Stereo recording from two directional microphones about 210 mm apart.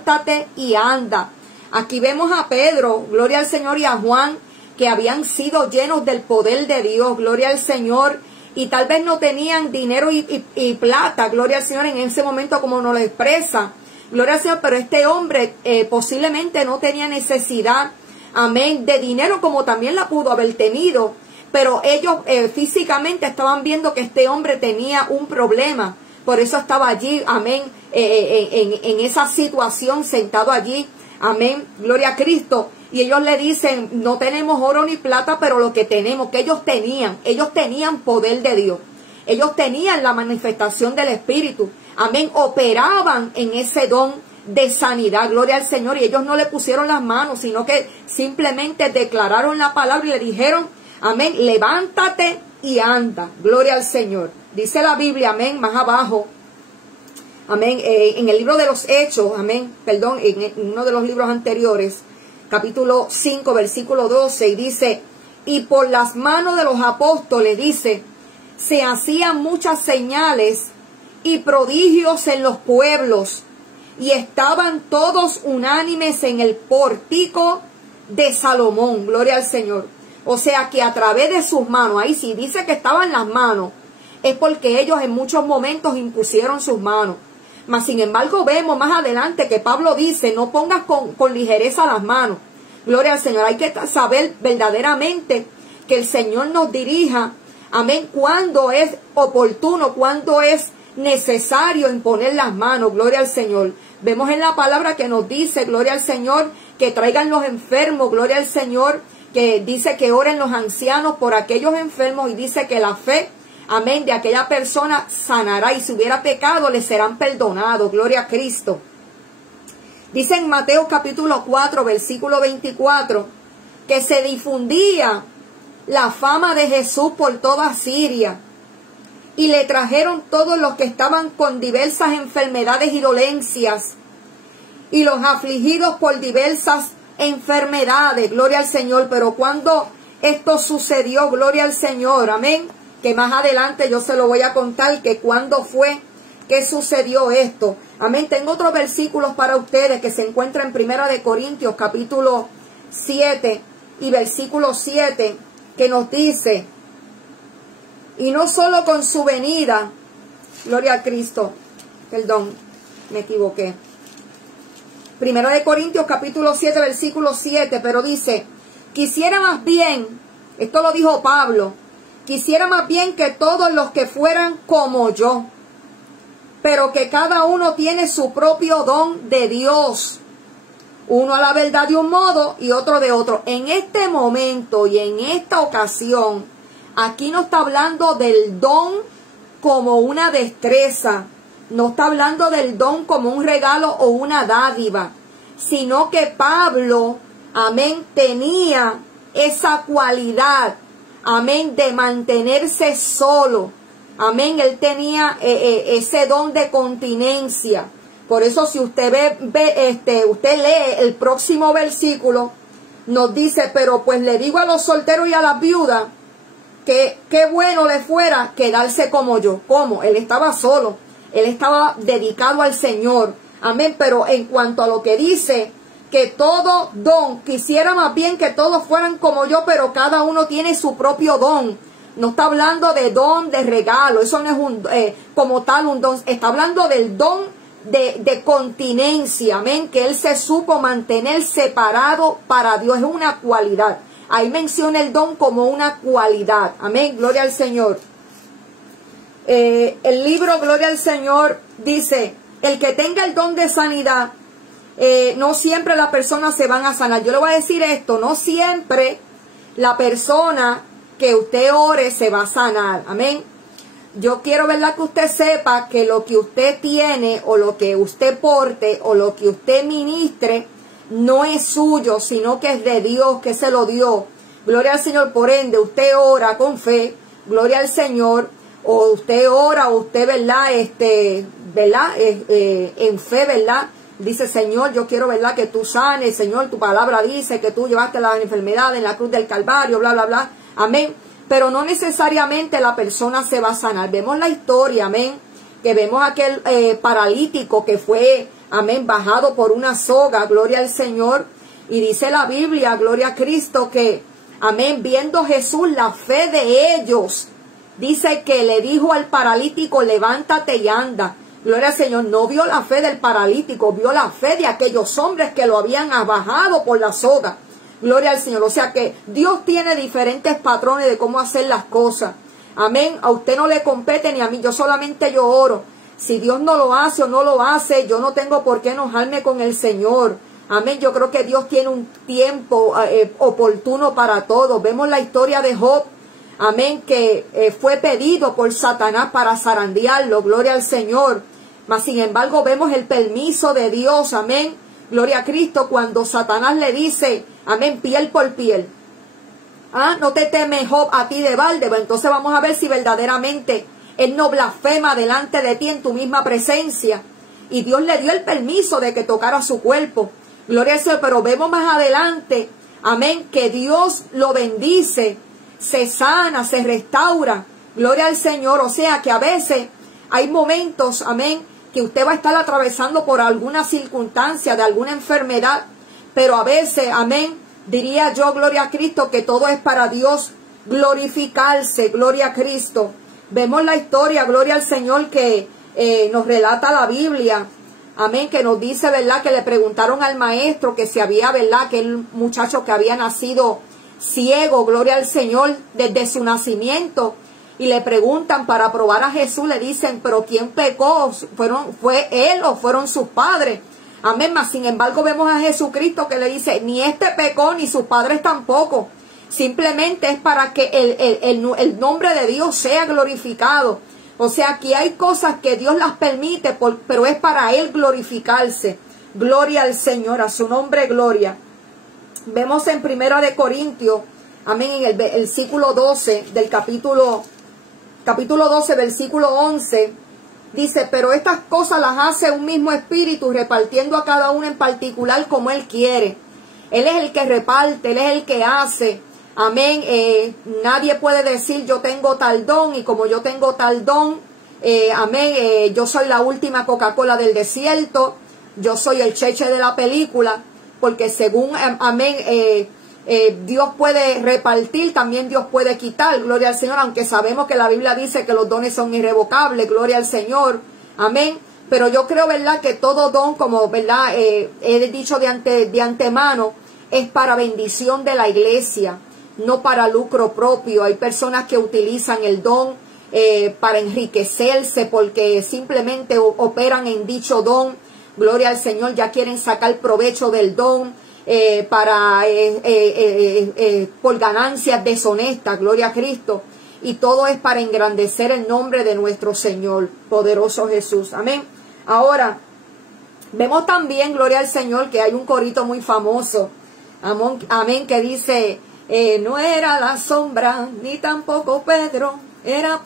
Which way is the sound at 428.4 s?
10° right (ahead or behind).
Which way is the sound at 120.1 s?
10° right (ahead or behind).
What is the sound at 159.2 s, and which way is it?
A woman's voice, 10° right (ahead or behind).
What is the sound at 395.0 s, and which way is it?
A woman's voice, 10° right (ahead or behind).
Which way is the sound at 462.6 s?
5° right (ahead or behind).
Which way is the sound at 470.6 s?
5° right (ahead or behind).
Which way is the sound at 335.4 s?
10° right (ahead or behind).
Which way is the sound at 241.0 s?
5° right (ahead or behind).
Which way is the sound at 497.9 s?
5° right (ahead or behind).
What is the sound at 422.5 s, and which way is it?
A woman's voice, 10° right (ahead or behind).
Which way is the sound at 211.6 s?
10° right (ahead or behind).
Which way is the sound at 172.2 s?
10° right (ahead or behind).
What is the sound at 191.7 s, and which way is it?
Speech, 10° right (ahead or behind).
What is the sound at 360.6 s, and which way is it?
A woman's voice, 10° right (ahead or behind).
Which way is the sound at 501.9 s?
10° right (ahead or behind).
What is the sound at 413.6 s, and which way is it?
A woman's voice, 10° right (ahead or behind).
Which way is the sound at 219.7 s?
10° right (ahead or behind).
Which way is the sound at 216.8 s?
10° right (ahead or behind).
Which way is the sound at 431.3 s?
10° right (ahead or behind).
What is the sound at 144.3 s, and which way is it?
Speech, 40° left (ahead or behind).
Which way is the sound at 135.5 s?
10° right (ahead or behind).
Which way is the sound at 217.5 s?
10° right (ahead or behind).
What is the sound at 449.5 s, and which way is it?
A woman's voice, 10° right (ahead or behind).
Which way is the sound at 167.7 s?
10° right (ahead or behind).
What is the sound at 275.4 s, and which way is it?
A woman's voice, 10° right (ahead or behind).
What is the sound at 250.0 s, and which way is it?
A woman's voice, 10° right (ahead or behind).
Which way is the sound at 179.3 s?
10° right (ahead or behind).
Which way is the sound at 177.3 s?
10° right (ahead or behind).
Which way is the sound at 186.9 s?
10° right (ahead or behind).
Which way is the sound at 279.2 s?
10° right (ahead or behind).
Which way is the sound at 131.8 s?
10° right (ahead or behind).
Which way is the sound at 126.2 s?
5° right (ahead or behind).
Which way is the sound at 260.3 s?
10° right (ahead or behind).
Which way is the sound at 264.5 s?
10° right (ahead or behind).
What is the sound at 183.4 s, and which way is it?
A woman's voice, 10° right (ahead or behind).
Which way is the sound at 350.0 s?
10° right (ahead or behind).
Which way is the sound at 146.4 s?
10° right (ahead or behind).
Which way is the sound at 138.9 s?
10° left (ahead or behind).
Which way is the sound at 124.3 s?
10° right (ahead or behind).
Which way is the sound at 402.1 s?
5° right (ahead or behind).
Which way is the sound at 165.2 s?
10° right (ahead or behind).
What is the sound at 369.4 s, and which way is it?
A woman's voice, 10° right (ahead or behind).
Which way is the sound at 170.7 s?
10° left (ahead or behind).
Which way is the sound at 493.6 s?
10° right (ahead or behind).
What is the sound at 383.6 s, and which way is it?
A woman's voice, 10° right (ahead or behind).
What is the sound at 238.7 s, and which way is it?
A woman's voice, 10° right (ahead or behind).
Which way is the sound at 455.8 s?
10° right (ahead or behind).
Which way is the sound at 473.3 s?
10° right (ahead or behind).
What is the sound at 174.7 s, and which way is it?
A man's voice, 10° left (ahead or behind).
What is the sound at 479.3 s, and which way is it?
Speech, 10° right (ahead or behind).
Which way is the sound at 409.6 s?
5° right (ahead or behind).